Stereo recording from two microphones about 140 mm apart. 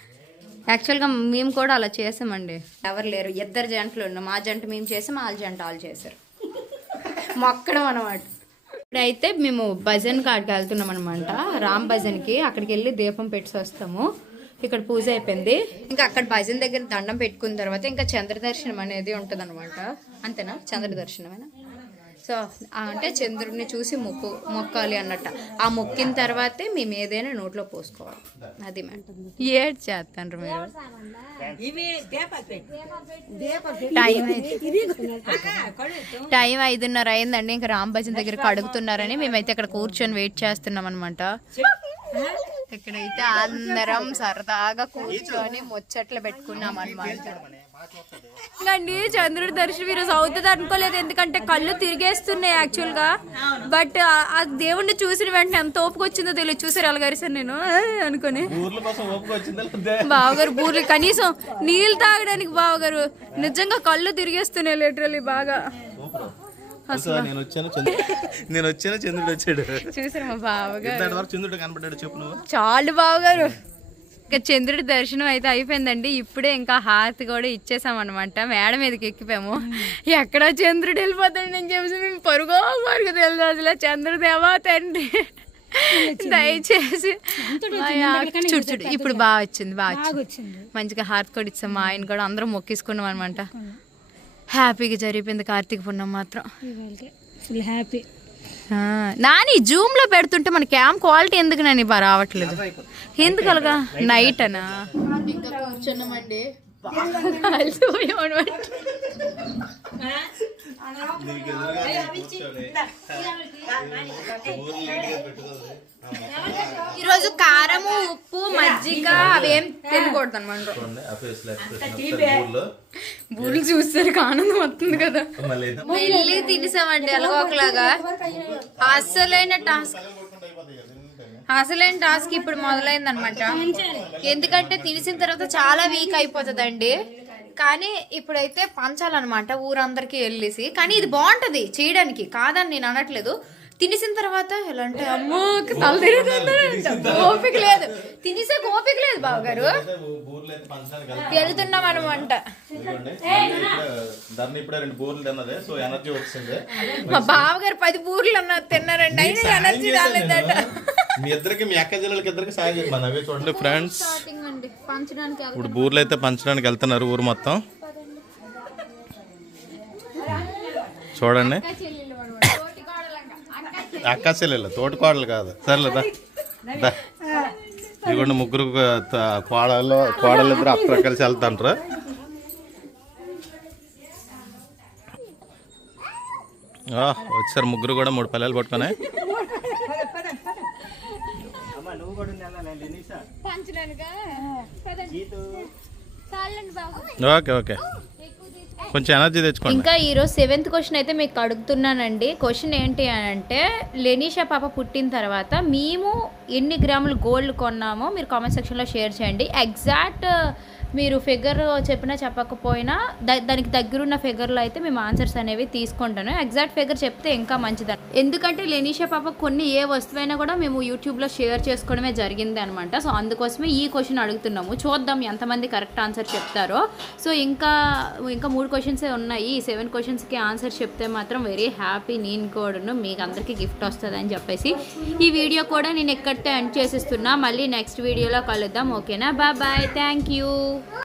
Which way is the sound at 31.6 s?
85° left.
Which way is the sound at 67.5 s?
40° left (ahead or behind).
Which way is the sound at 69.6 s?
Centre (ahead or behind).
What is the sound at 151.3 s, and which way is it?
A woman's voice, 20° left (ahead or behind).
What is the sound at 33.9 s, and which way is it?
A woman's voice, 10° left (ahead or behind).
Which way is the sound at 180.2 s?
10° left (ahead or behind).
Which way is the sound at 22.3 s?
5° left (ahead or behind).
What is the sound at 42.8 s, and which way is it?
A woman's voice, 5° right (ahead or behind).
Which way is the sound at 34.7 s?
90° left.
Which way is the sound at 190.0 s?
25° left (ahead or behind).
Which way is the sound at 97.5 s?
75° left (ahead or behind).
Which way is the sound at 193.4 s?
80° left.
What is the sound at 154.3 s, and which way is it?
A woman's voice, 25° left (ahead or behind).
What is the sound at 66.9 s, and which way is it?
A woman's voice, 15° left (ahead or behind).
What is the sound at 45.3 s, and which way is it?
A woman's voice, 30° right (ahead or behind).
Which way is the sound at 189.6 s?
10° left (ahead or behind).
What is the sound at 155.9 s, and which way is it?
A woman's voice, 5° left (ahead or behind).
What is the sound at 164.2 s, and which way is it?
A woman's voice, 25° left (ahead or behind).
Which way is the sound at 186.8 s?
5° left (ahead or behind).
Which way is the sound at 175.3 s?
Centre (ahead or behind).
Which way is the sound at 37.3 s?
10° right (ahead or behind).